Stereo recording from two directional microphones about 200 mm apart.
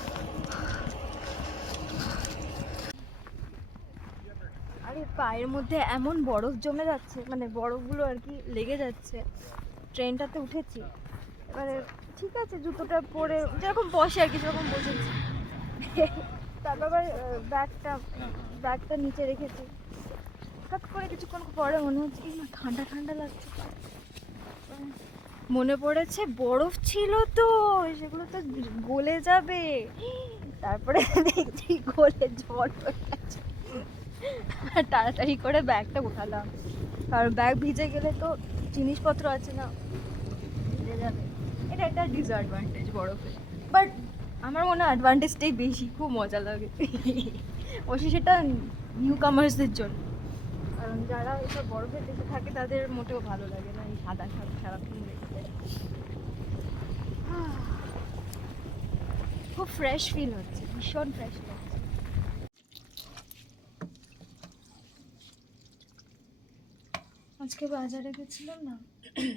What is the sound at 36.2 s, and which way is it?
Speech, 15° right (ahead or behind).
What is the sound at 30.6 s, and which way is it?
Speech, 5° right (ahead or behind).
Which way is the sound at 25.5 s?
Centre (ahead or behind).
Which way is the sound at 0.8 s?
30° left (ahead or behind).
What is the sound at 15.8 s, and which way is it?
Speech, 10° right (ahead or behind).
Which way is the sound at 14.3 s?
75° right (ahead or behind).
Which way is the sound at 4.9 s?
5° left (ahead or behind).